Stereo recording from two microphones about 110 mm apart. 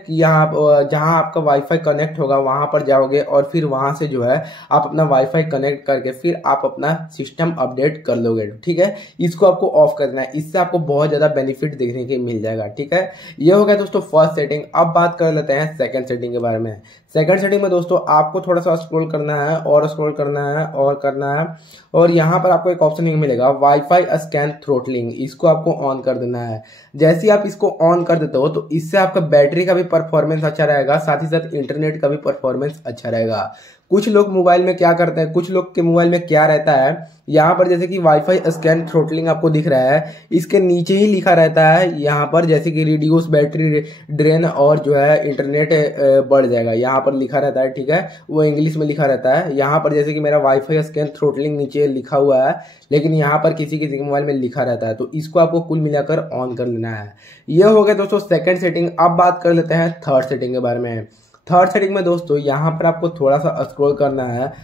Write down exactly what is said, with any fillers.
यहाँ जहाँ आपका वाईफाई कनेक्ट होगा वहां पर जाओगे और फिर वहां से जो है आप अपना वाईफाई कनेक्ट करके फिर आप अपना सिस्टम अपडेट कर लोगे। ठीक है, इसको आपको ऑफ करना है, इससे आपको बहुत ज्यादा बेनिफिट देखने के मिल जाएगा। ठीक है, ये हो गया दोस्तों फर्स्ट सेटिंग। अब बात कर लेते हैं सेकंड सेटिंग के बारे में। सेकंड सेटिंग में दोस्तों आपको थोड़ा सा स्क्रॉल करना है और स्क्रॉल करना है और करना है और यहाँ पर आपको एक ऑप्शन मिलेगा वाईफाई स्कैन थ्रोटलिंग, इसको आपको ऑन कर देना है। जैसे ही आप इसको ऑन कर देते हो तो इससे आपका बैटरी का भी परफॉर्मेंस अच्छा रहेगा, साथ ही साथ इंटरनेट का भी परफॉर्मेंस अच्छा रहेगा। कुछ लोग मोबाइल में क्या करते हैं, कुछ लोग के मोबाइल में क्या रहता है, यहाँ पर जैसे कि वाईफाई स्कैन थ्रोटलिंग आपको दिख रहा है, इसके नीचे ही लिखा रहता है यहाँ पर जैसे कि रिड्यूस बैटरी ड्रेन और जो है इंटरनेट बढ़ जाएगा, यहाँ पर लिखा रहता है। ठीक है, वो इंग्लिश में लिखा रहता है। यहाँ पर जैसे कि मेरा वाईफाई स्कैन थ्रोटलिंग नीचे लिखा हुआ है, लेकिन यहाँ पर किसी किसी के मोबाइल में लिखा रहता है, तो इसको आपको कुल मिलाकर ऑन कर लेना है। यह हो गया दोस्तों सेकंड सेटिंग। अब बात कर लेते हैं थर्ड सेटिंग के बारे में। थर्ड सेटिंग में दोस्तों यहाँ पर आपको थोड़ा सा स्क्रॉल करना है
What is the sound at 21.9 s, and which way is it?
Speech, 50° left (ahead or behind).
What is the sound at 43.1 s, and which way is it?
Speech, 40° left (ahead or behind).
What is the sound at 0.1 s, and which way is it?
Speech, 40° left (ahead or behind).